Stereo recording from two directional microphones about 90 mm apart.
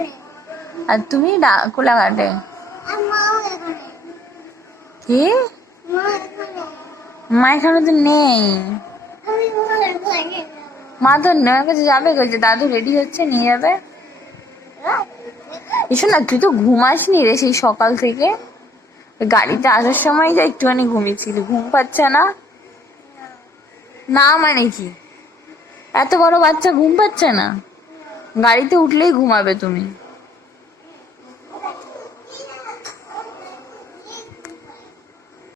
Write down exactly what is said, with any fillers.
আর তুমি কোলাঘাটে? কি মা এখানে তো নেই, মা তো নেওয়ার কাছে যাবে, বলছে দাদু রেডি হচ্ছে নিয়ে যাবে। এসো না, তুই তো ঘুমাসনি রে সেই সকাল থেকে, গাড়িতে আসার সময় যা একটুখানি ঘুমিয়েছিলি, ঘুম পাচ্ছে না? না মানে কি, এত বড় বাচ্চা ঘুম পাচ্ছে না? গাড়িতে উঠলেই ঘুমাবে তুমি।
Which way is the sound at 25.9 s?
40° left (ahead or behind).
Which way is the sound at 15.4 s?
30° left (ahead or behind).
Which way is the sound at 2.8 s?
30° left (ahead or behind).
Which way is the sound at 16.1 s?
15° left (ahead or behind).